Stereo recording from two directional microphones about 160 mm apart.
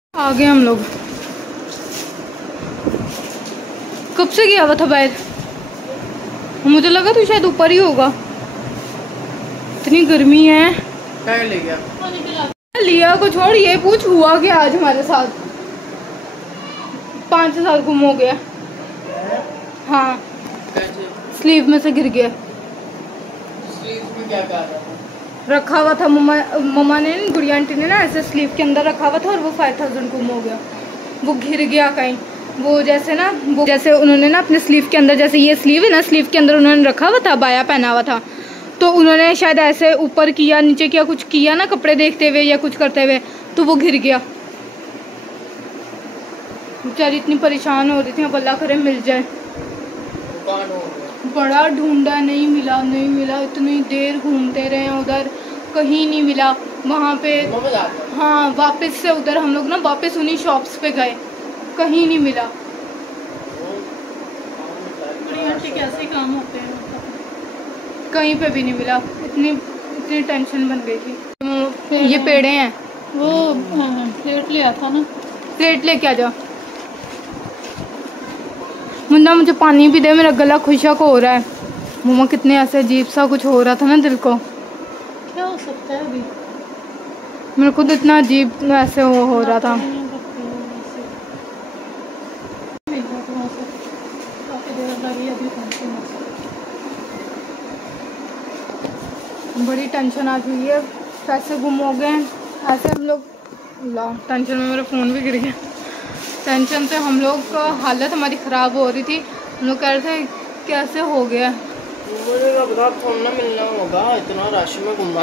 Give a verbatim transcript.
आ गए हम लोग। कब से गया हुआ था बाहर, मुझे लगा तो शायद ऊपर ही होगा। इतनी गर्मी है। क्या ले गया? लिया को छोड़, ये पूछ हुआ क्या आज हमारे साथ? पाँच साल गुम हो गया। हाँ, स्लीव में से गिर गया। स्लीव में क्या कर रहा था? रखा हुआ था मम्मा मम्मा ने, गुड़िया आंटी ने ना ऐसे स्लीव के अंदर रखा हुआ था और वो फाइव थाउजेंड गुम हो गया। वो गिर गया कहीं, वो जैसे ना वो जैसे उन्होंने ना अपने स्लीव के अंदर, जैसे ये स्लीव है ना, स्लीव के अंदर उन्होंने रखा हुआ था, बाया पहना हुआ था, तो उन्होंने शायद ऐसे ऊपर किया नीचे किया, कुछ किया ना कपड़े देखते हुए या कुछ करते हुए, तो वो गिर गया। बेचारी इतनी परेशान हो रही थी, अब अल्लाह करे मिल जाए। बड़ा ढूंढा, नहीं मिला नहीं मिला, इतनी देर घूमते रहे उधर, कहीं नहीं मिला। वहाँ पे हाँ वापस से उधर हम लोग ना वापस उन्हीं शॉप्स पे गए, कहीं नहीं मिला। कैसे काम होते हैं, कहीं पे भी नहीं मिला। इतनी इतनी टेंशन बन गई थी। ये पेड़े हैं, वो प्लेट ले आता ना, प्लेट लेके आ जा। मुन्ना मुझे पानी भी दे, मेरा गला खुशक हो रहा है। मम्मा कितने ऐसे अजीब सा कुछ हो रहा था ना दिल को। क्या हो सकता है अभी? मेरे को तो इतना अजीब ऐसे हो, हो रहा था। बड़ी टेंशन आ गई है, पैसे गुम हो गए हैं। ऐसे हम लोग, अल्लाह, टेंशन में मेरा फ़ोन भी गिर गया। टेंशन से हम लोग का हालत हमारी ख़राब हो रही थी। हम लोग कह रहे थे कैसे हो गया। मुझे बता, थोड़ा मिलना होगा, इतना रश में घूमना।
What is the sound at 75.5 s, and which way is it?
A woman's voice, 10° right (ahead or behind).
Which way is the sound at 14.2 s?
15° left (ahead or behind).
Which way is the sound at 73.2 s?
40° left (ahead or behind).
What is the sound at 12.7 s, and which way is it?
A woman's voice, 10° left (ahead or behind).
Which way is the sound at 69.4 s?
5° left (ahead or behind).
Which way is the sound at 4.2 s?
Centre (ahead or behind).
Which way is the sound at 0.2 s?
5° left (ahead or behind).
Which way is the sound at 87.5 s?
5° right (ahead or behind).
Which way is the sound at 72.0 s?
5° right (ahead or behind).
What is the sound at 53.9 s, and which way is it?
A woman's voice, centre (ahead or behind).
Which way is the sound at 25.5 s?
Centre (ahead or behind).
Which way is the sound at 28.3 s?
5° right (ahead or behind).